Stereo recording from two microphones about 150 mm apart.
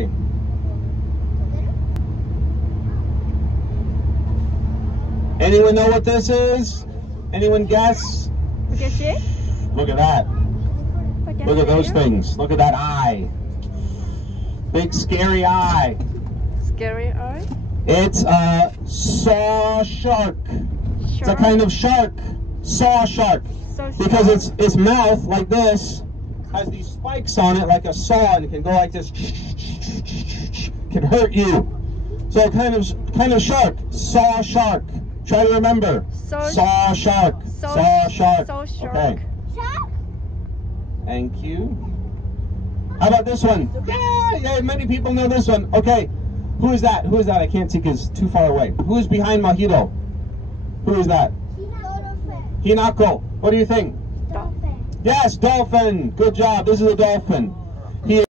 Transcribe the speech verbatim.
Anyone know what this is? Anyone guess? Look at it. Look at that. Look at those things. Look at that eye. Big scary eye. Scary eye? It's a saw shark. Shark? It's a kind of shark. Saw shark. So because its its mouth, like this, has these spikes on it like a saw, and it can go like this. Can hurt you. So kind of kind of shark. Saw shark. Try to remember. So, saw shark. So, saw shark. So shark. Okay. Shark? Thank you. How about this one? Yeah, yeah, many people know this one. Okay. Who is that? Who is that? I can't see because it's too far away. Who is behind Mahiro? Who is that? Dolphin. Hinako. What do you think? Dolphin. Yes, dolphin. Good job. This is a dolphin.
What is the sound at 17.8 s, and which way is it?
A man's voice, 45° left (ahead or behind).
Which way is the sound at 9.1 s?
15° left (ahead or behind).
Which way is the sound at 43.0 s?
45° left (ahead or behind).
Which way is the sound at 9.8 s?
45° left (ahead or behind).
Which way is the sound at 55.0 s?
45° left (ahead or behind).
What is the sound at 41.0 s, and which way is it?
A man's voice, 45° left (ahead or behind).